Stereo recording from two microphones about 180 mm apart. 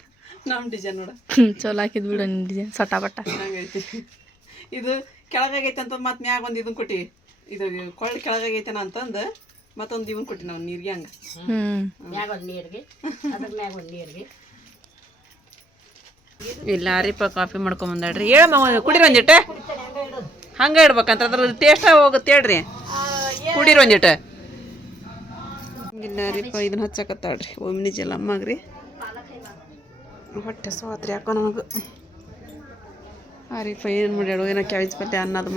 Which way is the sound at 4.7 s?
40° left (ahead or behind).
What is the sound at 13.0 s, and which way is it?
Speech, 40° left (ahead or behind).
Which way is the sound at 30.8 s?
5° left (ahead or behind).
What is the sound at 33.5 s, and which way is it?
A woman's voice, 15° left (ahead or behind).